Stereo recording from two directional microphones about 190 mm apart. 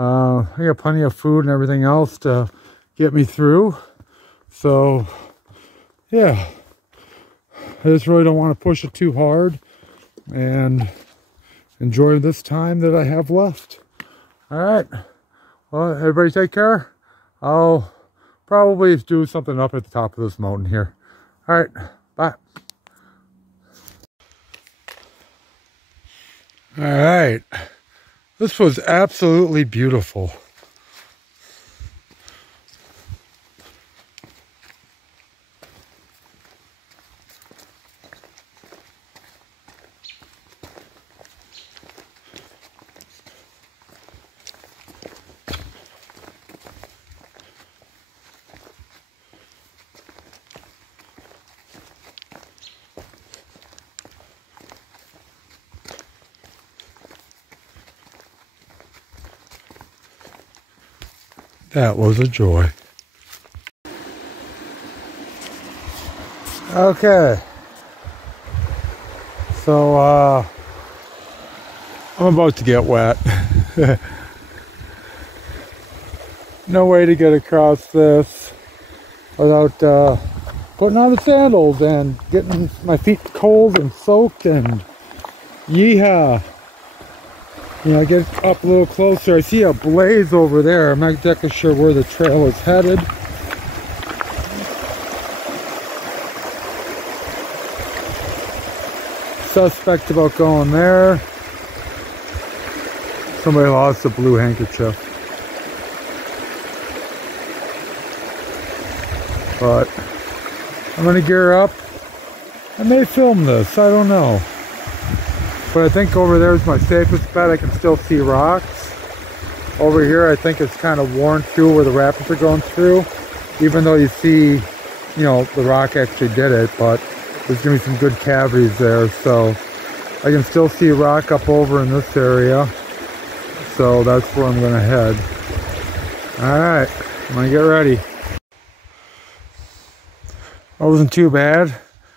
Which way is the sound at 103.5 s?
10° left (ahead or behind).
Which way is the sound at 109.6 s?
5° left (ahead or behind).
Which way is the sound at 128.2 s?
15° left (ahead or behind).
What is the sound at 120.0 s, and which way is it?
Speech, 10° left (ahead or behind).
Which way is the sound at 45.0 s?
10° right (ahead or behind).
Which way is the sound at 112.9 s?
30° left (ahead or behind).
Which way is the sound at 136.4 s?
5° left (ahead or behind).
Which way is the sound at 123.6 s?
15° left (ahead or behind).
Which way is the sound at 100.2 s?
20° left (ahead or behind).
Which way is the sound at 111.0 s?
15° left (ahead or behind).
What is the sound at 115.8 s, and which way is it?
Speech, 20° left (ahead or behind).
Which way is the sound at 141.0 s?
5° left (ahead or behind).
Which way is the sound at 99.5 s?
35° left (ahead or behind).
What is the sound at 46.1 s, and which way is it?
Run, 5° right (ahead or behind).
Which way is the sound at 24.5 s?
15° left (ahead or behind).